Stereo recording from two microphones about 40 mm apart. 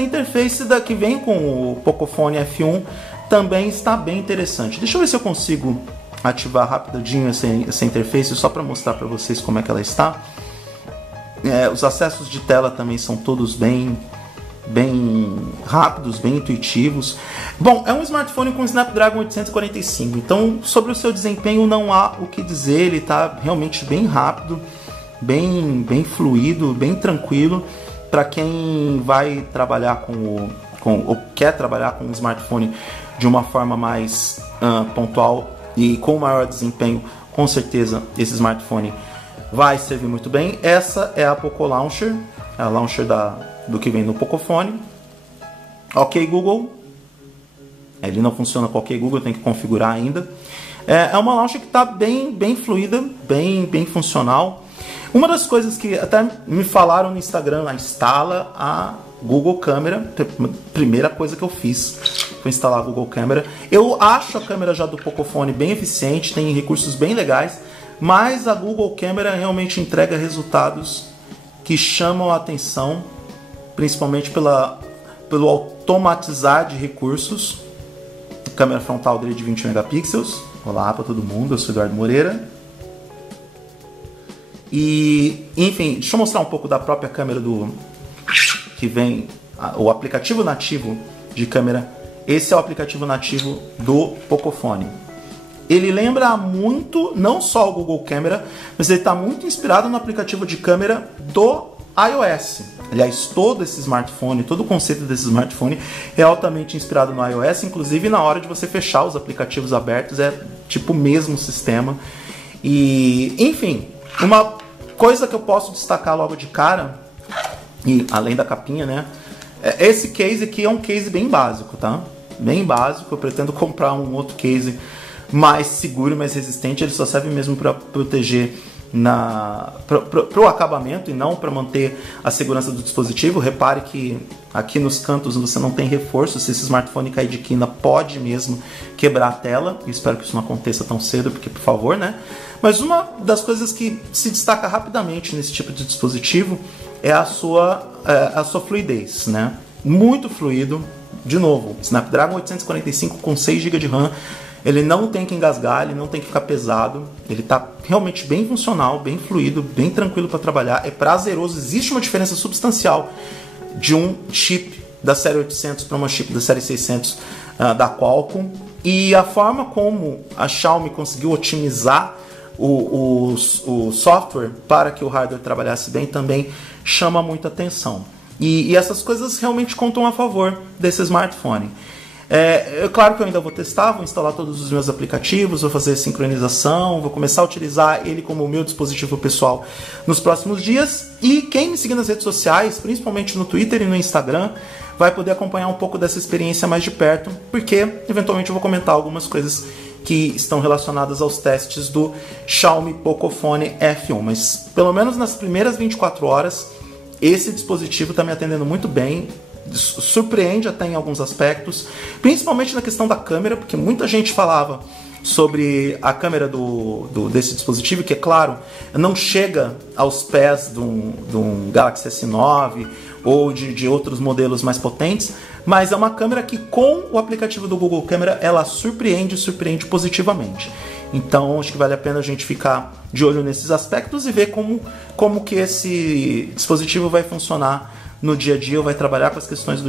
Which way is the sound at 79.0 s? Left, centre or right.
Centre.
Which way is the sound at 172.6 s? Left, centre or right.
Right.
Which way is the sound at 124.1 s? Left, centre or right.
Centre.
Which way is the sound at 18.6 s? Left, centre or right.
Right.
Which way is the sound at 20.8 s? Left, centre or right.
Right.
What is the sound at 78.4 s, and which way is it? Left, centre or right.
Music, right.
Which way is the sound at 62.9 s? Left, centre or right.
Right.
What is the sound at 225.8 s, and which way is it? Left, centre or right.
Speech, centre.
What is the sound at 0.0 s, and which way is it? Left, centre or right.
Speech, right.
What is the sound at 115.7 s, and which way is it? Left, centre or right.
Speech, right.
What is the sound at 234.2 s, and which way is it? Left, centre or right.
Speech, centre.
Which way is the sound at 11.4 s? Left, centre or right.
Centre.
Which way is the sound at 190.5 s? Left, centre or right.
Right.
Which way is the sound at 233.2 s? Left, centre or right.
Centre.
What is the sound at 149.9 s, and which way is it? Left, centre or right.
A man's voice, right.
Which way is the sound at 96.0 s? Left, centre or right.
Centre.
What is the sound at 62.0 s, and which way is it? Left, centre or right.
Speech, centre.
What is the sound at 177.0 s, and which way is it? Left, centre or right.
A man's voice, centre.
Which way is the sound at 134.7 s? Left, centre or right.
Centre.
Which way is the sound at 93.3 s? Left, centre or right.
Centre.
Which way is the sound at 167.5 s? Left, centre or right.
Centre.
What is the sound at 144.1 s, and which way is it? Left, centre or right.
Speech, centre.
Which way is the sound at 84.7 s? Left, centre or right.
Centre.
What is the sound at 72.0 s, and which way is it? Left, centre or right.
Speech, centre.